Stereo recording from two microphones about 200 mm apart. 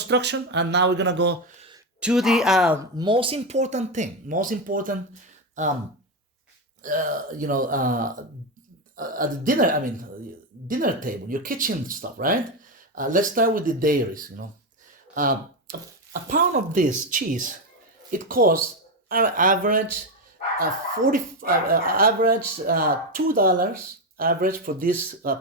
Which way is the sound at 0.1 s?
60° right (ahead or behind).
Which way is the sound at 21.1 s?
45° right (ahead or behind).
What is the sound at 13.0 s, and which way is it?
A woman's voice, 40° right (ahead or behind).